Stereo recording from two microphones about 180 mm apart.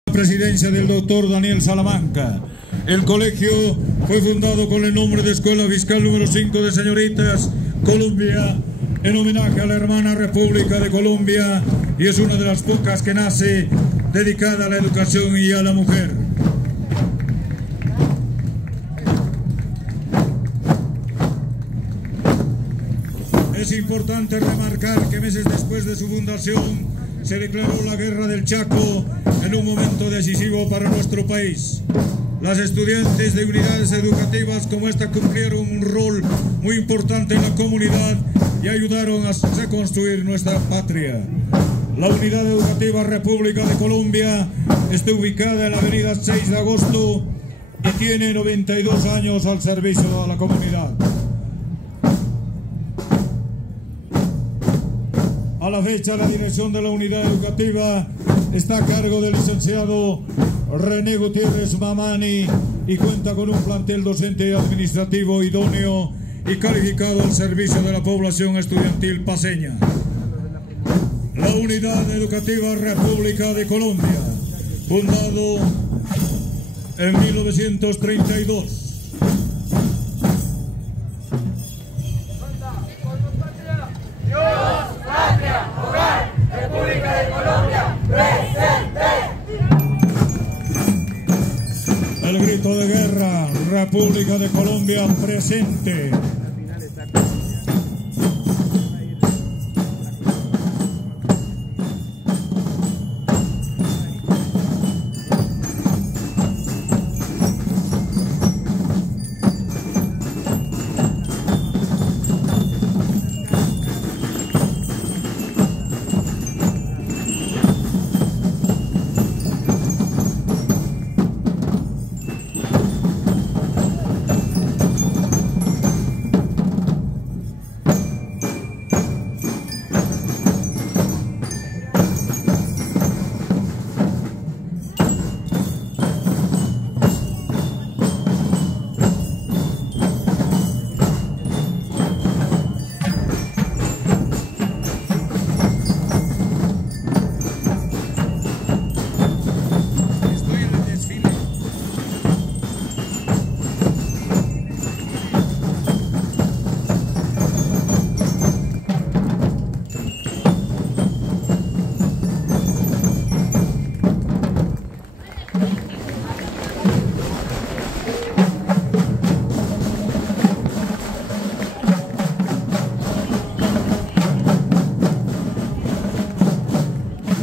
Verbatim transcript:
Presidencia del doctor Daniel Salamanca. El colegio fue fundado con el nombre de Escuela Fiscal número cinco de Señoritas Colombia, en homenaje a la hermana República de Colombia, y es una de las pocas que nace dedicada a la educación y a la mujer. Es importante remarcar que meses después de su fundación se declaró la Guerra del Chaco en un momento decisivo para nuestro país. Las estudiantes de unidades educativas como esta cumplieron un rol muy importante en la comunidad y ayudaron a reconstruir nuestra patria. La Unidad Educativa República de Colombia está ubicada en la avenida seis de agosto y tiene noventa y dos años al servicio de la comunidad. A la fecha, la dirección de la unidad educativa está a cargo del licenciado René Gutiérrez Mamani y cuenta con un plantel docente y administrativo idóneo y calificado al servicio de la población estudiantil paceña. La Unidad Educativa República de Colombia, fundado en mil novecientos treinta y dos. El grito de guerra, República de Colombia presente.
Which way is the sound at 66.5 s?
55° left (ahead or behind).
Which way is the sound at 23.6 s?
65° left (ahead or behind).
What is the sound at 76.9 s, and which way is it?
Music, 65° left (ahead or behind).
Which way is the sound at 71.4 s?
60° left (ahead or behind).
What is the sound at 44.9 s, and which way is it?
A man's voice, 55° left (ahead or behind).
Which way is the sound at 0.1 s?
55° left (ahead or behind).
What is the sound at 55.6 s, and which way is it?
A man's voice, 50° left (ahead or behind).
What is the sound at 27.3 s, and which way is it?
Music, 65° left (ahead or behind).